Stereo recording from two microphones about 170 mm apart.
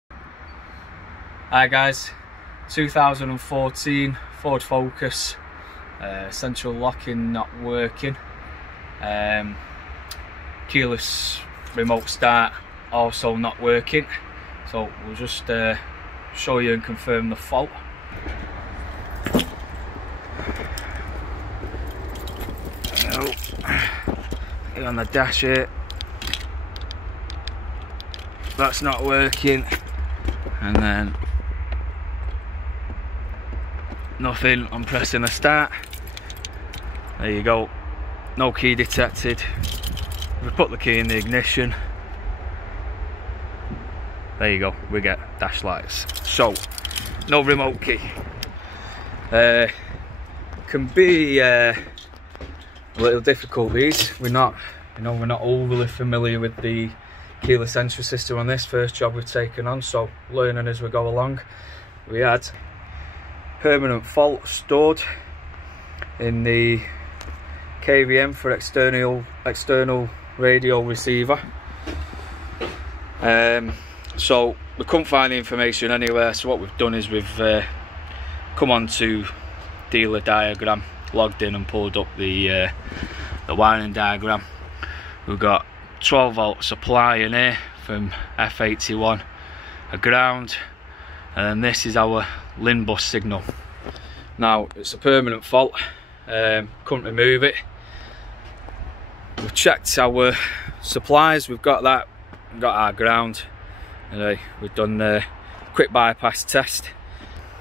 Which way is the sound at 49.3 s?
10° right (ahead or behind).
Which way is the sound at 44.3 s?
15° right (ahead or behind).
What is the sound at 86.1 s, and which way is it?
Speech, centre (ahead or behind).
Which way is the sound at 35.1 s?
15° right (ahead or behind).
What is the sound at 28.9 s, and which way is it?
Speech, 20° right (ahead or behind).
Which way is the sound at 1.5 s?
Centre (ahead or behind).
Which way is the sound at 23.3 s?
15° right (ahead or behind).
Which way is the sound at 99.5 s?
Centre (ahead or behind).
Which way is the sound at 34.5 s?
Centre (ahead or behind).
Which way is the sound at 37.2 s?
10° right (ahead or behind).